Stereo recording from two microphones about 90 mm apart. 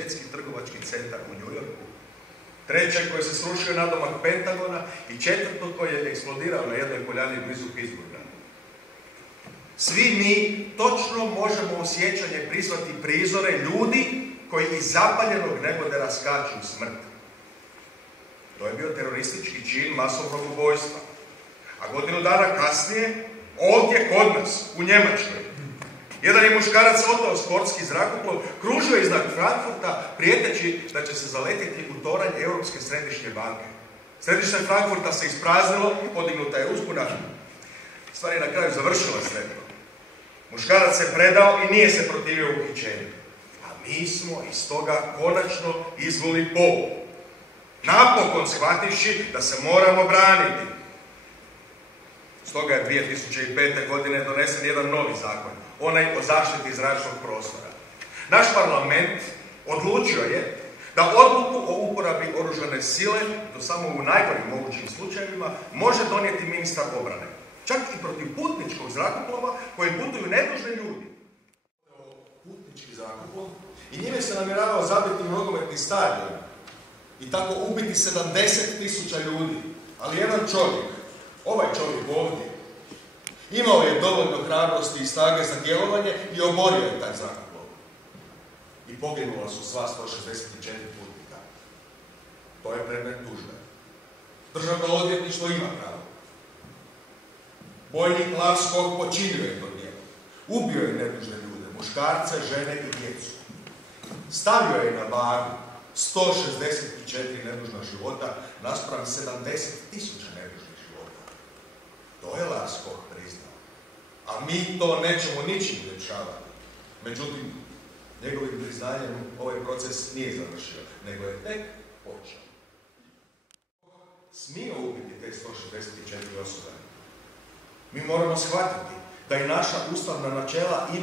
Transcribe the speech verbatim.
svjetski trgovački centar u New Yorku, treće koji se srušio nadomak Pentagona i četvrto koji je eksplodirao na jednoj poljani blizu Pittsburgha. Svi mi točno možemo u sjećanje prizvati prizore ljudi koji iz zapaljenog nebodera skaču u smrt. To je bio teroristički čin masovnog ubojstva. A godinu dana kasnije, ovdje kod nas, u Njemačkoj, jedan je muškarac otao sportski zrakoplov, kružio iznad Frankfurta, prijeteći da će se zaletiti u toranj Europske središnje banke. Središnje Frankfurta se ispraznilo, podignuta je uzbuna. Stvar je na kraju završila sretno. Muškarac se predao i nije se protivio uhićenju. A mi smo iz toga konačno izvuli pouku. Napokon shvativši da se moramo braniti. Stoga je dvije tisuće pete. godine donesen jedan novi zakon, onaj o zaštiti zračnog prostora. Naš parlament odlučio je da odluku o uporabi oružane sile, do samo u najgorim mogućim slučajevima, može donijeti ministar obrane. Čak i protiv putničkog zrakoplova koji putuju nedužni ljudi. Putnički zrakoplov i njime se namjeravao zabiti nogometni stadion i tako ubiti sedamdeset tisuća ljudi. Ali jedan čovjek, ovaj čovjek ovdje, imao je dovoljno hrabrosti i snage za djelovanje i oborio je taj zrakoplov. I poginula su sva sto šezdeset četiri putnika. To je predmet tužbe. Državno odvjetništvo ima pravo. Bojnik Lavskog počinio je to djelo. Ubio je nedužne ljude, muškarce, žene i djecu. Stavio je na vagu sto šezdeset četiri nedužna života naspram sedamdeset tisuća nedužnih života. To je Lavskog priznao. A mi to nećemo ničim uljepšavati. Međutim, njegovim priznanjem ovaj proces nije završio, nego je tek počeo. Smio ubiti te sto šezdeset četiri osobe. Mi moramo shvatiti da i naša ustavna načela ima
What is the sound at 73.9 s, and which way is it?
A man's voice, centre (ahead or behind).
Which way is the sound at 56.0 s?
15° right (ahead or behind).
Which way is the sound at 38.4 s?
10° right (ahead or behind).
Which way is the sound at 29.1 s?
15° right (ahead or behind).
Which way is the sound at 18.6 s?
5° right (ahead or behind).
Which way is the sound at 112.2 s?
5° right (ahead or behind).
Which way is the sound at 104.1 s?
5° right (ahead or behind).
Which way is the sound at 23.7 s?
15° right (ahead or behind).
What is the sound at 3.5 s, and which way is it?
A man's voice, 5° right (ahead or behind).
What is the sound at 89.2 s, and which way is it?
A man's voice, 5° right (ahead or behind).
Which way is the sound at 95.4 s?
10° right (ahead or behind).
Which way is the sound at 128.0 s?
15° left (ahead or behind).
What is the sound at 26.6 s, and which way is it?
A man's voice, 15° right (ahead or behind).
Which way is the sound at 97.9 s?
5° right (ahead or behind).